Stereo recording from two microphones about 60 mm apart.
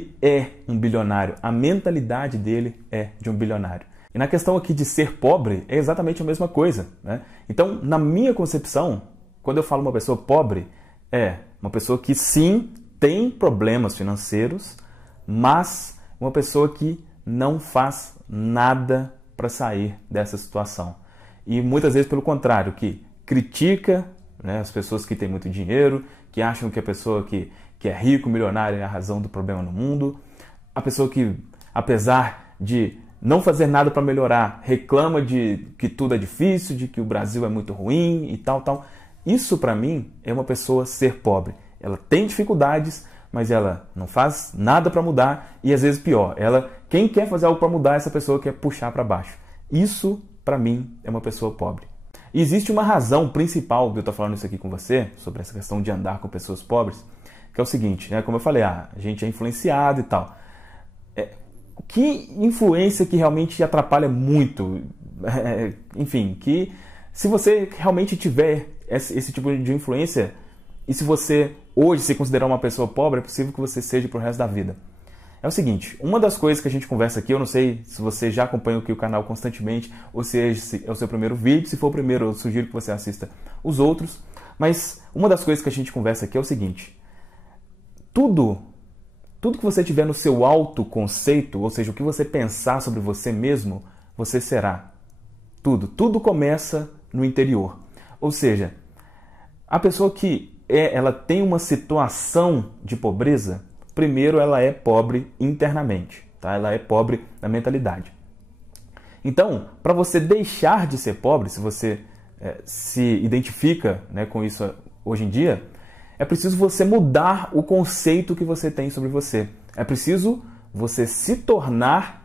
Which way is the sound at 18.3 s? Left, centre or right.
Right.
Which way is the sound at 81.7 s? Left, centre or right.
Centre.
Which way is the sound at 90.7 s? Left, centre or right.
Right.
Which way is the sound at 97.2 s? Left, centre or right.
Right.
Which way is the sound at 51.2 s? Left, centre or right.
Right.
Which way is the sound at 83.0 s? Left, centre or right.
Right.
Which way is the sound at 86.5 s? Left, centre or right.
Right.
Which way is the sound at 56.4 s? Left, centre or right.
Right.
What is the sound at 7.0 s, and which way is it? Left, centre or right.
Speech, right.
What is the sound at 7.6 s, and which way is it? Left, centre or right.
A man's voice, centre.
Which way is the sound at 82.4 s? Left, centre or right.
Right.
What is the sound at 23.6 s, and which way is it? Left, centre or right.
Speech, right.